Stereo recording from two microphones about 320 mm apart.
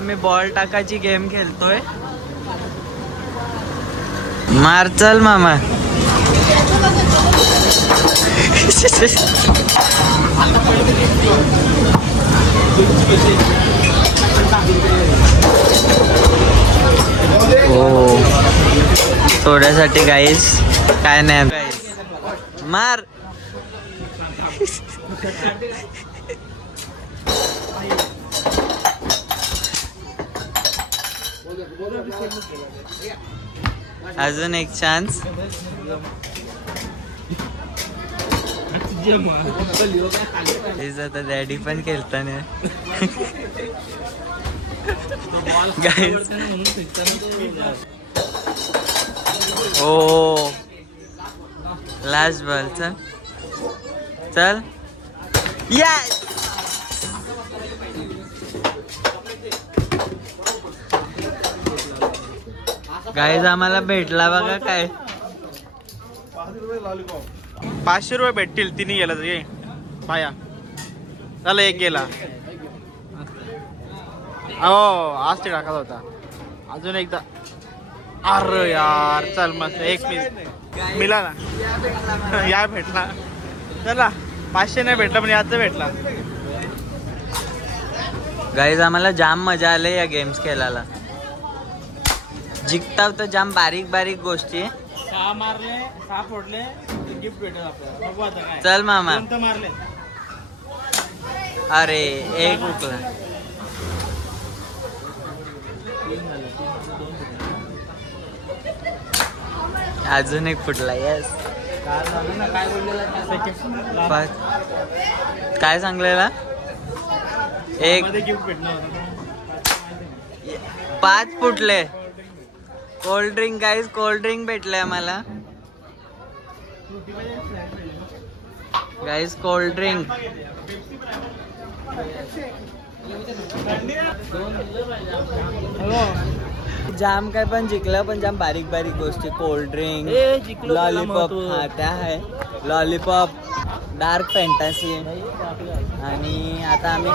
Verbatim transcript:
मी ball टाकायची game खेळतोय. मार चल मामा. हो थोड्यासाठी गाईस काय नाही. मार. अजून एक चान्स. आता डॅडी पण खेळताना हो लास्ट बॉल. चल चल यस. गाईज आम्हाला भेटला बघा काय. पाचशे रुपये भेटतील तिने गेला तरी पाया झालं. एक गेला. हो आज ते टाकत होता. अजून एकदा. अरे यार चल मस्त. एक मिनिट मिला ना. या भेटला. चला पाचशे नाही भेटला पण याच भेटला. गाईज आम्हाला जाम मजा आली या गेम्स खेळायला. जिंकताव तर जाम बारीक बारीक गोष्टी. सहा मारले सहा फोडले गिफ्ट भेटेल आपल्याला. बघू आता काय. चल मामा. मारले. अरे एक उकला. अजून एक फुटला. यस. काय बोललेला काय सांगलेला. एक गिफ्ट भेटणार. पाच फुटले. Cold drink guys cold drink भेटले आम्हाला. Guys cold drink. जाम काय पण जिंकलं पण जाम बारीक बारीक गोष्टी. Cold drink lollipop. हा त्या आहे लॉलीपॉप डार्क फॅन्टसी. आणि आता आम्ही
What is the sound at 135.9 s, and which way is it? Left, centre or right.
Speech, centre.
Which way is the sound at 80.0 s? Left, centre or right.
Left.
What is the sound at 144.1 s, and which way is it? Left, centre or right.
Speech, centre.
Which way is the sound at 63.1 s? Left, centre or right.
Centre.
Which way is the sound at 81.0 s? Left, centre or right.
Centre.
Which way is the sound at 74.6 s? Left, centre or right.
Centre.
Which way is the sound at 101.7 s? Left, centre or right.
Centre.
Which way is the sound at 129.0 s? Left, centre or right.
Centre.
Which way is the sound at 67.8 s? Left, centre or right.
Centre.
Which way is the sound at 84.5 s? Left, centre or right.
Centre.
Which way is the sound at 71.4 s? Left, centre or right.
Centre.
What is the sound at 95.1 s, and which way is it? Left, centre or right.
A woman's voice, centre.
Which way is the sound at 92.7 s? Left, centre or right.
Centre.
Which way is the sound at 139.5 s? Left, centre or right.
Centre.